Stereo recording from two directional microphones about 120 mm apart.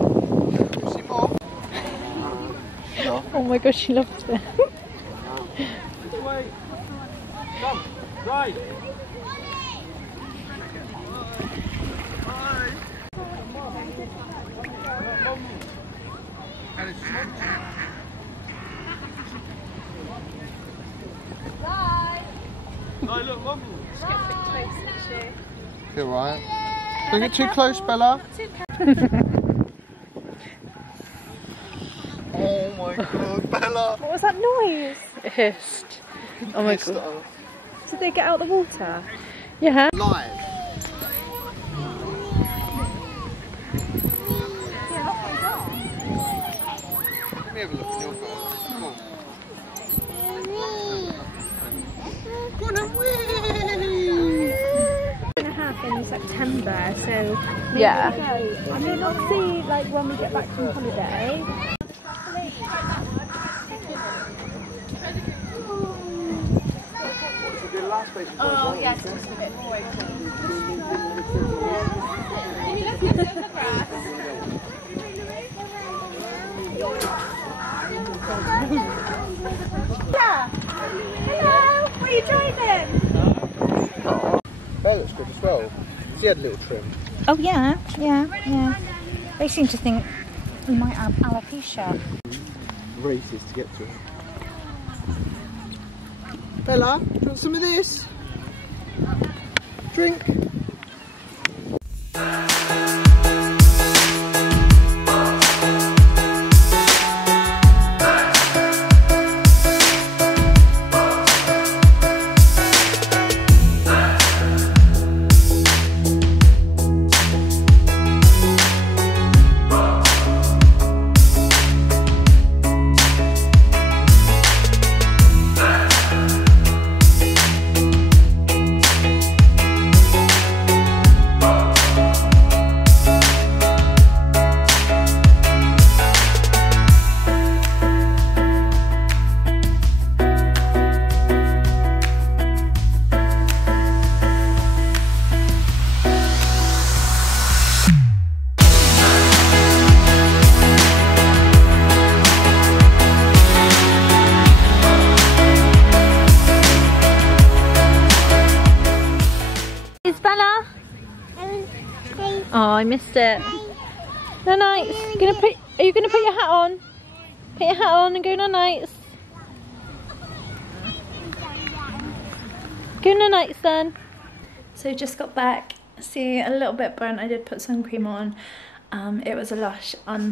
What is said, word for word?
Oh my gosh, she loves it. Come, right. No, look, Mum. Just get a bit close, actually. You're right. Don't get too close, Bella. Oh my god, Bella! What was that noise? It hissed. Oh my god. Off. Did they get out the water? Yeah. Live. Let me have a look in your phone. Come on. Go on away! We're gonna have in September, so maybe yeah. we go. I mean, obviously, like when we get back from holiday. Oh yes, it's just a bit boring. Can you look at the grass? Yeah. Hello. What are you driving? Oh. Belle looks good as well. She had a little trim. Oh yeah, yeah, yeah. They seem to think we might have alopecia. Races to get to it. Bella, do you want some of this? Drink. Oh, I missed it. No nights. Gonna put. Are you gonna put your hat on? Put your hat on and go no nights. Go no nights then. So just got back. See, a little bit burnt. I did put sun cream on. Um, it was a Lush un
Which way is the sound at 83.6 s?
15° left (ahead or behind).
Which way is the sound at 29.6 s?
90° right.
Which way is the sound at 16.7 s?
15° right (ahead or behind).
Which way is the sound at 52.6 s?
Centre (ahead or behind).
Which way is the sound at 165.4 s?
10° left (ahead or behind).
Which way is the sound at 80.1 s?
15° right (ahead or behind).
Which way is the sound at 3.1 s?
10° right (ahead or behind).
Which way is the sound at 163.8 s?
15° left (ahead or behind).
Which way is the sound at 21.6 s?
25° left (ahead or behind).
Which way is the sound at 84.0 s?
10° left (ahead or behind).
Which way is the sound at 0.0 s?
15° right (ahead or behind).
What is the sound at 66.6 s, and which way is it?
Children playing, 15° left (ahead or behind).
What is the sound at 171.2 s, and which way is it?
Run, 15° left (ahead or behind).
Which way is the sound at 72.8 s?
20° left (ahead or behind).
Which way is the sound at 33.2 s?
10° right (ahead or behind).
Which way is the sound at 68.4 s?
20° left (ahead or behind).